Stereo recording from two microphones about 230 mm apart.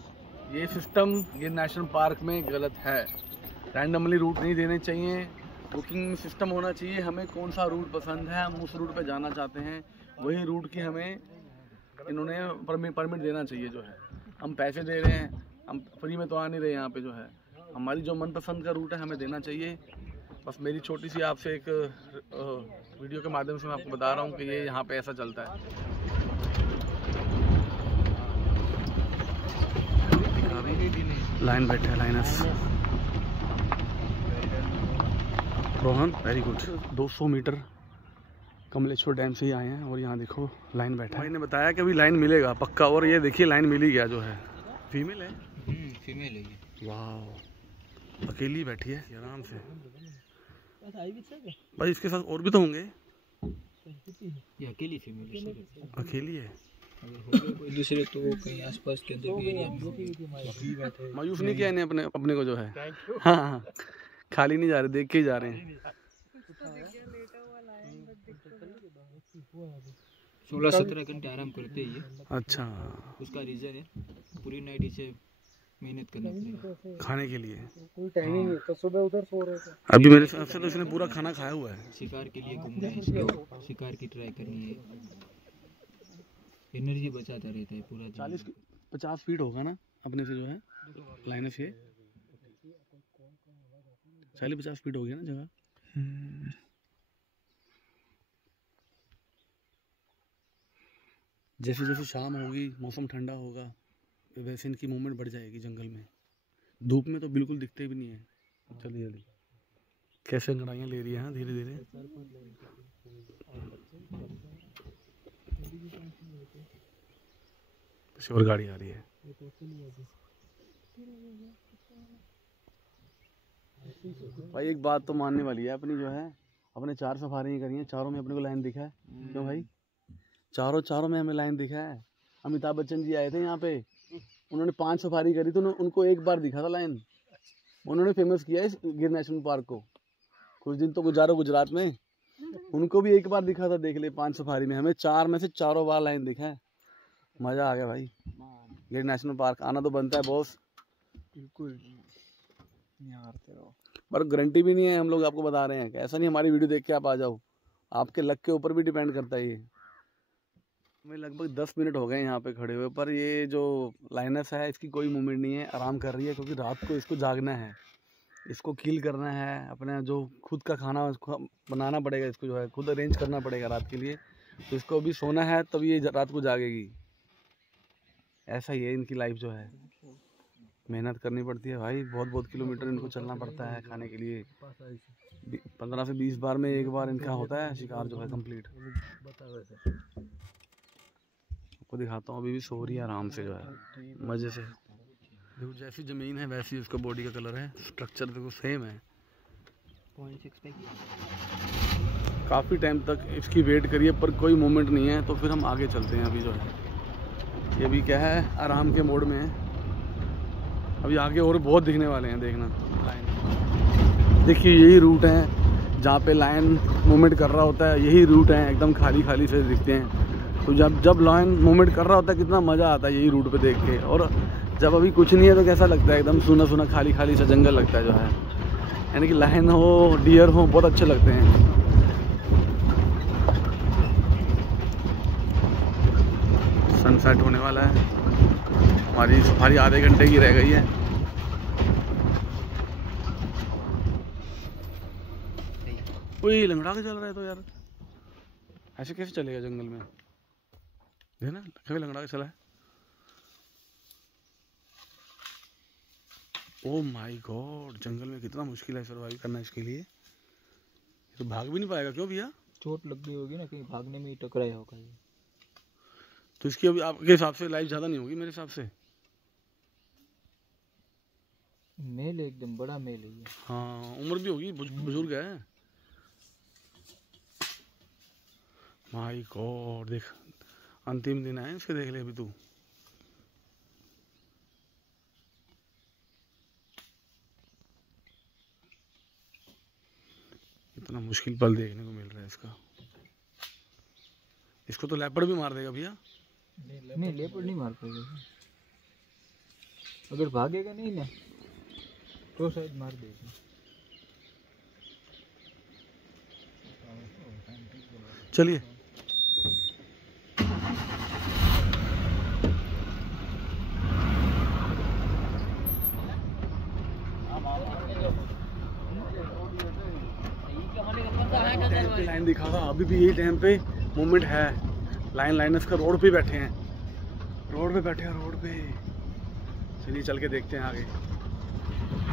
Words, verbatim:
ये सिस्टम गिर national park में गलत है। रैंडमली रूट नहीं देने चाहिए, बुकिंग सिस्टम होना चाहिए। हमें कौन सा रूट पसंद है, हम उस रूट पे जाना चाहते हैं, वही रूट की हमें इन्होंने परमिट परमिट देना चाहिए। जो है हम पैसे दे रहे हैं, हम फ्री में तो आ नहीं रहे यहाँ पे। जो है हमारी जो मनपसंद का रूट है हमें देना चाहिए। बस मेरी छोटी सी आपसे एक वीडियो के माध्यम से मैं आपको बता रहा हूँ कि ये यहाँ पे ऐसा चलता है। लाइन बैठे है लाइनस रोहन, वेरी गुड। दो सौ मीटर कमलेश्वर डैम से ही आए हैं और यहाँ देखो लाइन बैठा है। मैंने बताया कि अभी लाइन मिलेगा पक्का, और ये देखिए लाइन मिल ही गया। जो है फीमेल है, फीमेल है। वाह, अकेली बैठी है आराम से। भाई इसके साथ और भी तो होंगे? ये अकेली फीमेल है, अकेली है। कोई दूसरे तो कहीं आसपास के मायूस नहीं किया इन्हें अपने अपने को। जो है हाँ हाँ खाली नहीं जा रहे, देख के ही जा रहे हैं। सोलह सत्रह घंटे आराम करते ही। अच्छा, उसका रीजन है पूरी नाइट इसे मेहनत करना पड़ेगा खाने के लिए। कोई टाइमिंग नहीं तो सुबह उधर सो रहे थे। अभी मेरे हिसाब से तो इसने पूरा खाना खाया हुआ है। शिकार के लिए घूमना है इसको, शिकार की ट्राई करनी है, एनर्जी बचाता रहता है पूरा। चालीस पचास फीट होगा ना अपने से। जो है लाइन से चालीस पचास फीट हो गया ना जगह। जैसे जैसे शाम होगी, मौसम ठंडा होगा, वैसे इनकी मूवमेंट बढ़ जाएगी जंगल में। धूप में तो बिल्कुल दिखते भी नहीं है। चलिए जल्दी कैसे अंगड़ाइयाँ ले रही है धीरे धीरे। और गाड़ी आ रही है। भाई एक बात तो मानने वाली है अपनी। जो है अपने चार सफारी करी है, चारों में अपने को लाइन दिखा है। क्यों भाई? चारों चारों में हमें लाइन दिखा है। अमिताभ बच्चन जी आए थे यहाँ पे, उन्होंने पांच सफारी करी तो उनको एक बार दिखा था लाइन। उन्होंने फेमस किया इस गिर नेशनल पार्क को। कुछ दिन तो गुजारो गुजरात में, उनको भी एक बार दिखा था। देख ले पांच सफारी में हमें चार में से चारों बार लाइन दिखा है। मजा आ गया भाई। गिर नेशनल पार्क आना तो बनता है बॉस। बिल्कुल पर गारंटी भी नहीं है, हम लोग आपको बता रहे हैं। ऐसा नहीं हमारी वीडियो देख के आप आ जाओ, आपके लक के ऊपर भी डिपेंड करता है। ये हमें लगभग दस मिनट हो गए यहाँ पे खड़े हुए, पर ये जो लाइनस है इसकी कोई मूवमेंट नहीं है, आराम कर रही है। क्योंकि रात को इसको जागना है, इसको किल करना है, अपना जो खुद का खाना बनाना पड़ेगा, इसको जो है खुद अरेंज करना पड़ेगा रात के लिए। तो इसको अभी सोना है तब ये रात को जागेगी। ऐसा ही है इनकी लाइफ जो है, मेहनत करनी पड़ती है भाई, बहुत बहुत किलोमीटर इनको चलना पड़ता है खाने के लिए। पंद्रह से बीस बार में एक बार इनका होता है शिकार जो है कंप्लीट। आपको दिखाता हूँ, अभी भी सो रही है आराम से जो है, मज़े से। देखो जैसी ज़मीन है वैसी उसका बॉडी का कलर है, स्ट्रक्चर देखो सेम है। काफ़ी टाइम तक इसकी वेट करिए पर कोई मूवमेंट नहीं है, तो फिर हम आगे चलते हैं। अभी जो है ये भी क्या है, आराम के मोड में है। अभी आगे और बहुत दिखने वाले हैं, देखना। लायन देखिए, यही रूट है जहाँ पे लायन मूवमेंट कर रहा होता है, यही रूट है, एकदम खाली खाली से दिखते हैं। तो जब जब लायन मूवमेंट कर रहा होता है कितना मज़ा आता है यही रूट पे देख के, और जब अभी कुछ नहीं है तो कैसा लगता है, एकदम सूना सूना खाली खाली सा जंगल लगता है जो है। यानी कि लायन हो, डियर हो, बहुत अच्छे लगते हैं। सनसेट होने वाला है, हमारी सफारी आधे घंटे की रह गई है। कोई लंगड़ा के चल रहा है तो यार ऐसे कैसे चलेगा जंगल में, देख ना कभी लंगड़ा के चला है। ओह माय गॉड, जंगल में कितना मुश्किल है सर्वाइव करना इसके लिए। तो भाग भी नहीं पाएगा, क्यों भैया? चोट लग गई होगी ना, कहीं भागने में ही टकराया होगा ये। तो इसकी अभी आपके हिसाब से लाइफ ज़्यादा नहीं होगी मेरे हिसाब से। मेल है, एकदम बड़ा मेल है ये। हाँ उम्र भी होगी, बुजुर्ग है। माय गॉड, देख अंतिम दिन है इसके, देख ले अभी तू। इतना मुश्किल पल देखने को मिल रहा है इसका। इसको तो लेपर्ड भी मार देगा भैया। नहीं लेपर्ड नहीं मार पाएगा, अगर भागेगा नहीं ना तो शायद मार देगा। चलिए लाइन दिखा था, अभी भी यही टाइम पे मूवमेंट है। लाइन लाइनर्स का रोड पे बैठे हैं, रोड पे बैठे हैं रोड पे। चलिए चल के देखते हैं आगे।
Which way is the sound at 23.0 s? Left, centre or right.
Centre.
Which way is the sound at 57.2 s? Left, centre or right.
Left.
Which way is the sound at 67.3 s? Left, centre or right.
Right.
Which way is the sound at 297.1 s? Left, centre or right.
Centre.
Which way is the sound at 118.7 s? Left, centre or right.
Centre.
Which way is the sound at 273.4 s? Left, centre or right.
Centre.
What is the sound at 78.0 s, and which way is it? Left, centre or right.
Speech, right.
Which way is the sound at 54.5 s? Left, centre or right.
Left.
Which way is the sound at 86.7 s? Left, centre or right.
Left.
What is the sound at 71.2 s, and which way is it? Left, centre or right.
A man's voice, left.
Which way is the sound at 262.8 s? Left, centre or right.
Centre.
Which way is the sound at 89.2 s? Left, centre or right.
Left.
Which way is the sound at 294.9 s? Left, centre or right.
Centre.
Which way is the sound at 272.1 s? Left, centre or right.
Centre.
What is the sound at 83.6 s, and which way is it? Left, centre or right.
Speech, left.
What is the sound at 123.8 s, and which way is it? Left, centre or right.
Speech, right.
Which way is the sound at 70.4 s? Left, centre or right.
Left.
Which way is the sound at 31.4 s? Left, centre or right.
Centre.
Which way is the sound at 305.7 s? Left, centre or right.
Left.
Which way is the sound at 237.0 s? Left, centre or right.
Centre.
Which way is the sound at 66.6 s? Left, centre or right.
Right.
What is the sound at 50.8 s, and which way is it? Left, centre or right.
Speech, right.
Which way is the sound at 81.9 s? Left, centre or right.
Left.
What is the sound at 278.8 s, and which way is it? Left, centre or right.
Speech, centre.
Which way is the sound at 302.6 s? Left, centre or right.
Right.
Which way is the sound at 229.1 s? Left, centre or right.
Centre.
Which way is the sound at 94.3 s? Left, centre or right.
Left.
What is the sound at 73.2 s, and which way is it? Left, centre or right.
Speech, left.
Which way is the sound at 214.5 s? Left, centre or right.
Centre.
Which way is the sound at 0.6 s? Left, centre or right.
Centre.